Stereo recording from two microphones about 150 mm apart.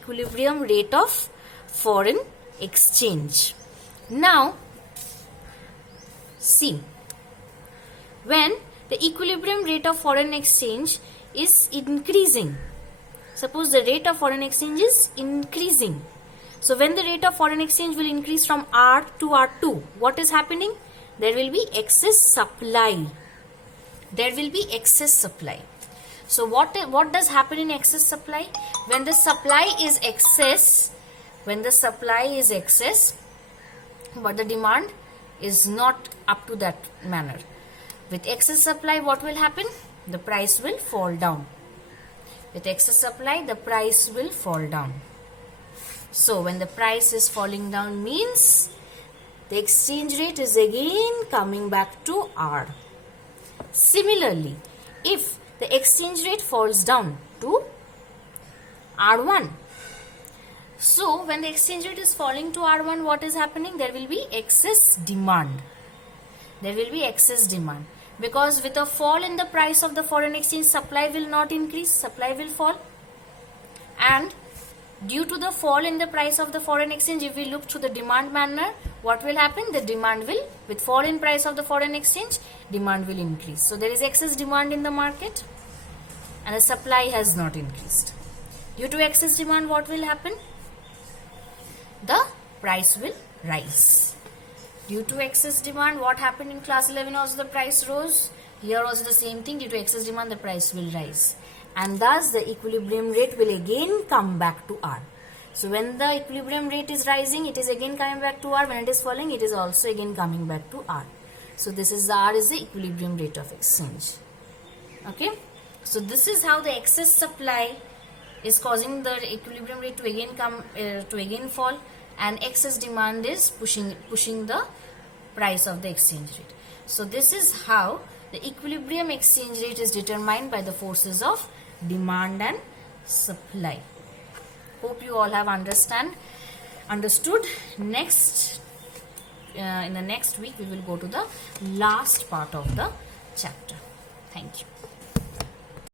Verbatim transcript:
equilibrium rate of foreign exchange. Now, see, when the equilibrium rate of foreign exchange is increasing, suppose the rate of foreign exchange is increasing. So when the rate of foreign exchange will increase from R to R two, what is happening? There will be excess supply. There will be excess supply. So what, what does happen in excess supply? When the supply is excess, when the supply is excess, but the demand is not up to that manner. With excess supply, what will happen? The price will fall down. With excess supply, the price will fall down. So when the price is falling down means the exchange rate is again coming back to R. Similarly, if the exchange rate falls down to R one, so when the exchange rate is falling to R one, what is happening? There will be excess demand. There will be excess demand. Because with a fall in the price of the foreign exchange, supply will not increase, supply will fall. And due to the fall in the price of the foreign exchange, if we look through the demand manner, what will happen? The demand will, with fall in price of the foreign exchange, demand will increase. So there is excess demand in the market and the supply has not increased. Due to excess demand, what will happen? The price will rise. Due to excess demand, what happened in class eleven also the price rose. Here also the same thing. Due to excess demand, the price will rise. And thus the equilibrium rate will again come back to R. So when the equilibrium rate is rising, it is again coming back to R. When it is falling, it is also again coming back to R. So this is R is the equilibrium rate of exchange. Okay. So this is how the excess supply is causing the equilibrium rate to again come uh, to again fall, and excess demand is pushing pushing the price of the exchange rate. So this is how the equilibrium exchange rate is determined by the forces of demand and supply. Hope you all have understand understood. Next uh, in the next week we will go to the last part of the chapter. Thank you.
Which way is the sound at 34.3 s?
10° left (ahead or behind).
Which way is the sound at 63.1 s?
10° left (ahead or behind).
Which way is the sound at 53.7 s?
10° left (ahead or behind).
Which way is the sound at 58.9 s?
20° left (ahead or behind).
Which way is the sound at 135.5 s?
15° left (ahead or behind).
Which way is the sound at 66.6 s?
10° left (ahead or behind).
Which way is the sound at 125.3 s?
10° left (ahead or behind).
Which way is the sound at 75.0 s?
10° left (ahead or behind).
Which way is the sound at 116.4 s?
5° left (ahead or behind).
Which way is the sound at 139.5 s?
10° left (ahead or behind).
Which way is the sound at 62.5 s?
Centre (ahead or behind).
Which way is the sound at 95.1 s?
10° left (ahead or behind).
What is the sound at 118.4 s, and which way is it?
A woman's voice, 10° left (ahead or behind).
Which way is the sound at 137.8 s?
35° left (ahead or behind).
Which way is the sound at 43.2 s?
10° left (ahead or behind).